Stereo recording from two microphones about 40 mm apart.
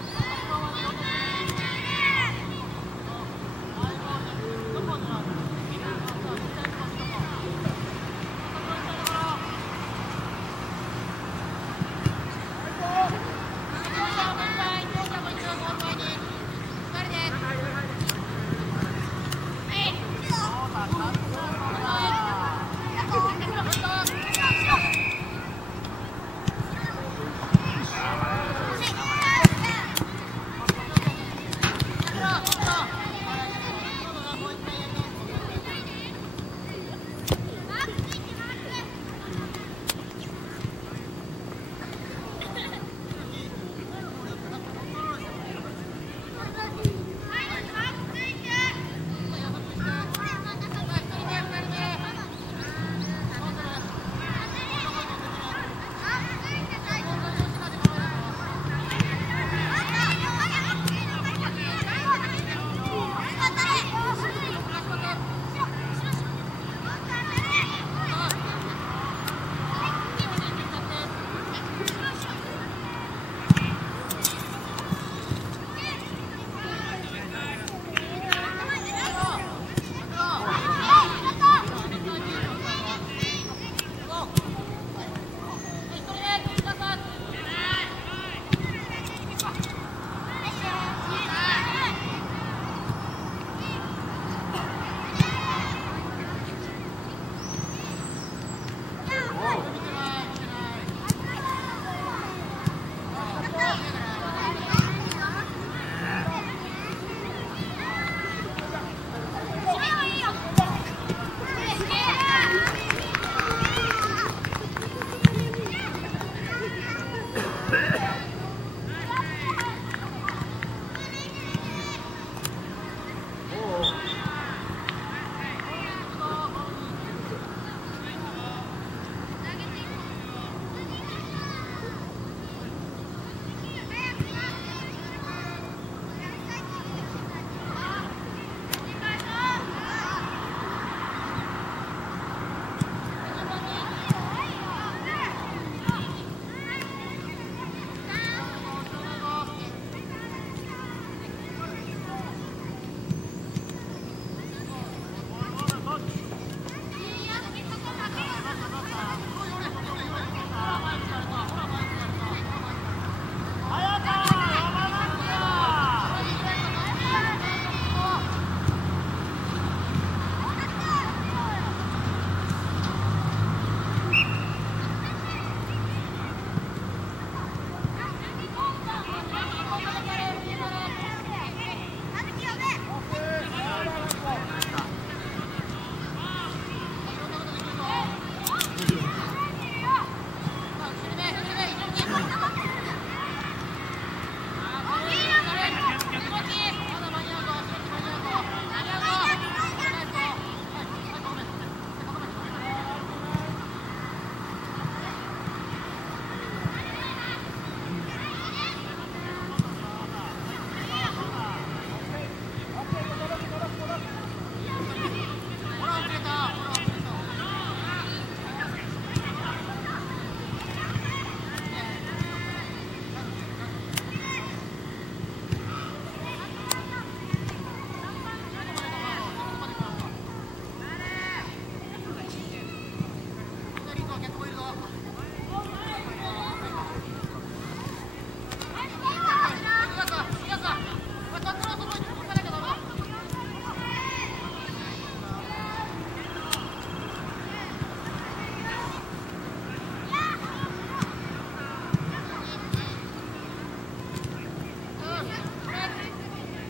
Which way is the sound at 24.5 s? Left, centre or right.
Centre.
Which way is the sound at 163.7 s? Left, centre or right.
Centre.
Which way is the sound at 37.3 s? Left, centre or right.
Centre.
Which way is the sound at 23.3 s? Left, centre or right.
Centre.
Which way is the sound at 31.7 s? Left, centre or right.
Centre.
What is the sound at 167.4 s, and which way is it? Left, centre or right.
Vehicle, left.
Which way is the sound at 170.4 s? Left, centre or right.
Centre.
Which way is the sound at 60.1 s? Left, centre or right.
Centre.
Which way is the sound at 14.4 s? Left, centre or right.
Right.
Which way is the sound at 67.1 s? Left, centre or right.
Left.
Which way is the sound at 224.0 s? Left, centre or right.
Left.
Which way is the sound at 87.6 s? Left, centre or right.
Centre.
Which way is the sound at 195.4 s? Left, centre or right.
Centre.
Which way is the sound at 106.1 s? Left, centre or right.
Centre.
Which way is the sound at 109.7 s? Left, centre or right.
Centre.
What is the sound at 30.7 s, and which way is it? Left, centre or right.
Fireworks, right.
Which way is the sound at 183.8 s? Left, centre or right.
Left.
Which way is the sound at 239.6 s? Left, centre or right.
Right.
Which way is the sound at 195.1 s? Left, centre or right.
Centre.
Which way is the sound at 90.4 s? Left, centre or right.
Centre.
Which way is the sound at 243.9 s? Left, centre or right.
Left.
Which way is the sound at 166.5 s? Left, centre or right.
Centre.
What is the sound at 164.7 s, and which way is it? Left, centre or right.
Vehicle, right.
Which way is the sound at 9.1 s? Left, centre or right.
Centre.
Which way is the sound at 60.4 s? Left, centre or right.
Centre.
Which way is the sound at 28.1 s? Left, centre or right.
Left.